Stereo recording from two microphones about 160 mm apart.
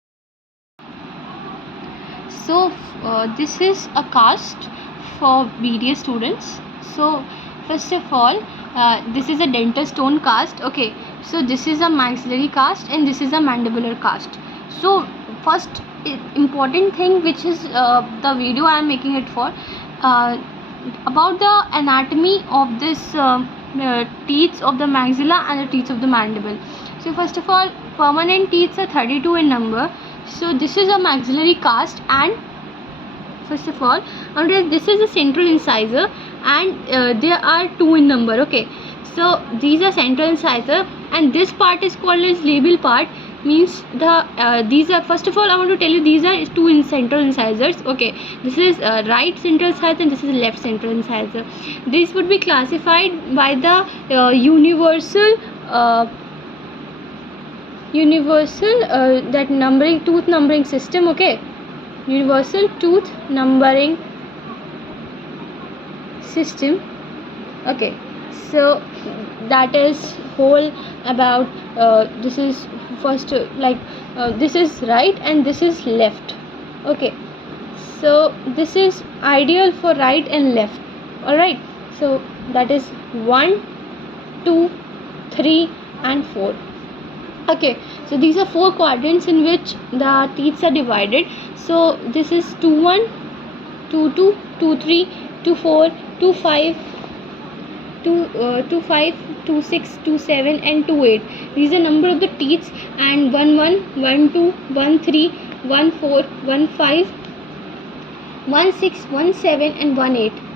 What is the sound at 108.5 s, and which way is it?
A woman's voice, 50° left (ahead or behind).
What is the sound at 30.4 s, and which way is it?
A woman's voice, 25° left (ahead or behind).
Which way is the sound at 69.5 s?
30° left (ahead or behind).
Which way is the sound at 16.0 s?
20° left (ahead or behind).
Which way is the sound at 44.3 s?
40° left (ahead or behind).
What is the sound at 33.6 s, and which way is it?
A woman's voice, 20° left (ahead or behind).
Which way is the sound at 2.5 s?
65° left (ahead or behind).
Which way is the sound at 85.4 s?
35° left (ahead or behind).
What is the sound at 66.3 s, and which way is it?
A woman's voice, 25° left (ahead or behind).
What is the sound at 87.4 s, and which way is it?
A woman's voice, 30° left (ahead or behind).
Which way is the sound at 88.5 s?
40° left (ahead or behind).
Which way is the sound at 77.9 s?
35° left (ahead or behind).